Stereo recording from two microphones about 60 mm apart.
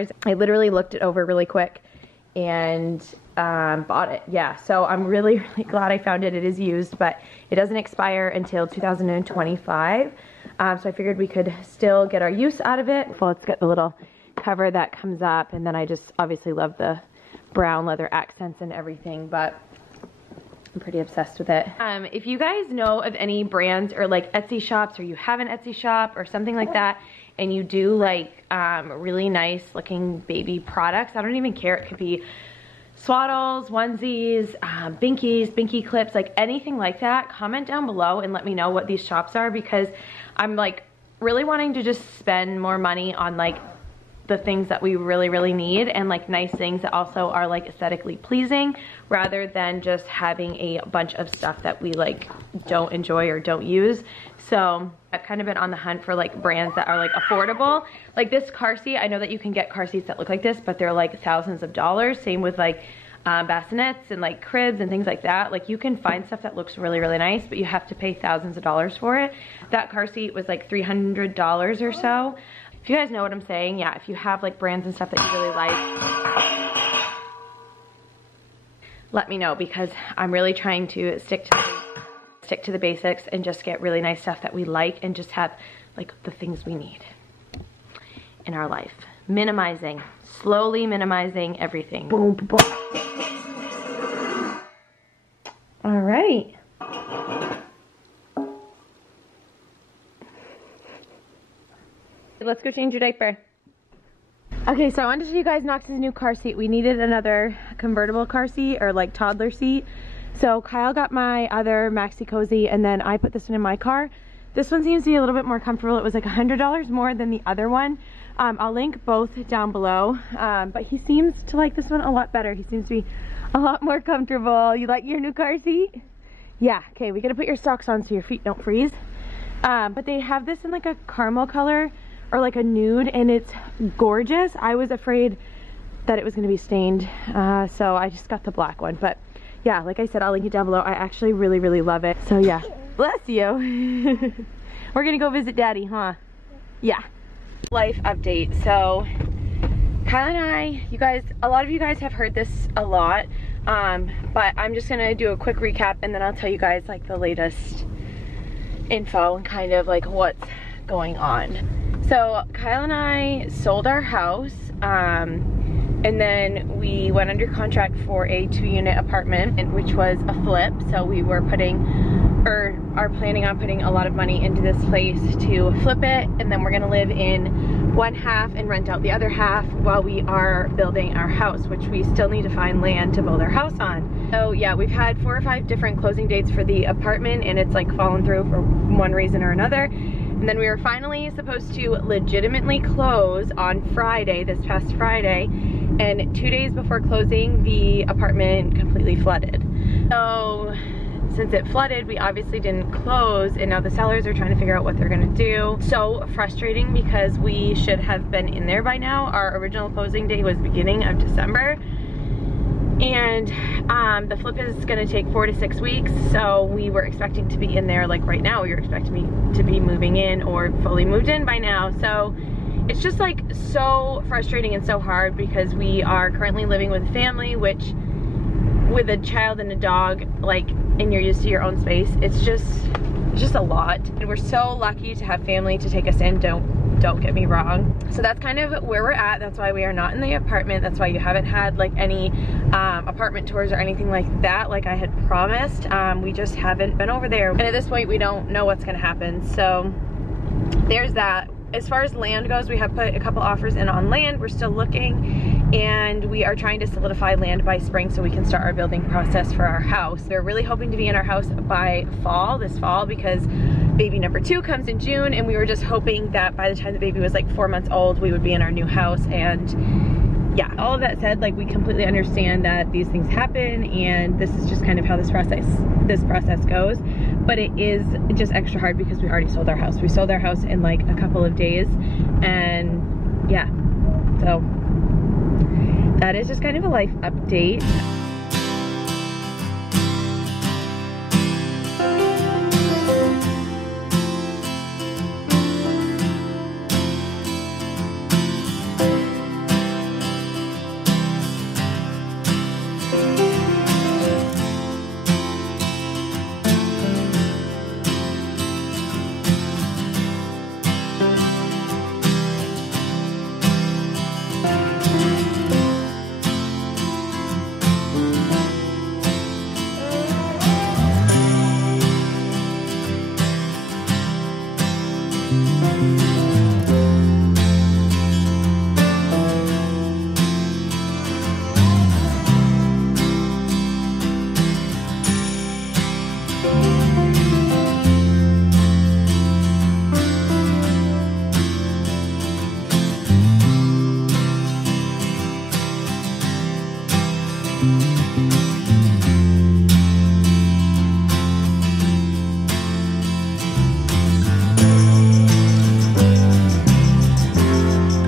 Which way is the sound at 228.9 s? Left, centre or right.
Left.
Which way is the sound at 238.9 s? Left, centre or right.
Left.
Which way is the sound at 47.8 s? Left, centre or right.
Left.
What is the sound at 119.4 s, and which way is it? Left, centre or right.
A woman's voice, left.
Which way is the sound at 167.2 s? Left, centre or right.
Left.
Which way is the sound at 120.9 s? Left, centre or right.
Left.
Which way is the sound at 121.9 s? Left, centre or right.
Left.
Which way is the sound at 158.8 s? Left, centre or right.
Left.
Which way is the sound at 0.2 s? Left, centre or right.
Left.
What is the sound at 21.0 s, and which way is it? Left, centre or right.
A woman's voice, left.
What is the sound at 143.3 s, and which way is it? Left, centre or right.
Speech, left.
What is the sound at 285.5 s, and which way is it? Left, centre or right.
Vehicle, left.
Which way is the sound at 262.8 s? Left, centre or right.
Left.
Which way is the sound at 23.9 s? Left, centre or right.
Left.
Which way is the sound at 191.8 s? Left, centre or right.
Left.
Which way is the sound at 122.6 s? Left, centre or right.
Left.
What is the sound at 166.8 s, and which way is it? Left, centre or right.
Speech, left.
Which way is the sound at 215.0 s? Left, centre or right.
Left.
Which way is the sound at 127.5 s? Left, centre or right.
Left.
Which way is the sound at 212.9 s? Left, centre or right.
Left.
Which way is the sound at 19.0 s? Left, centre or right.
Left.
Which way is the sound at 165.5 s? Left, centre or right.
Left.